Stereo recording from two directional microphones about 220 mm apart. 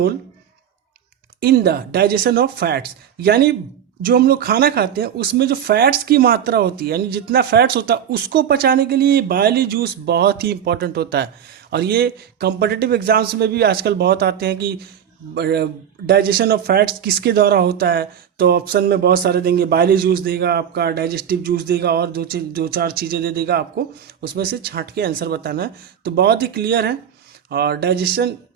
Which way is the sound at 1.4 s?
45° right (ahead or behind).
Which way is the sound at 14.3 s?
45° right (ahead or behind).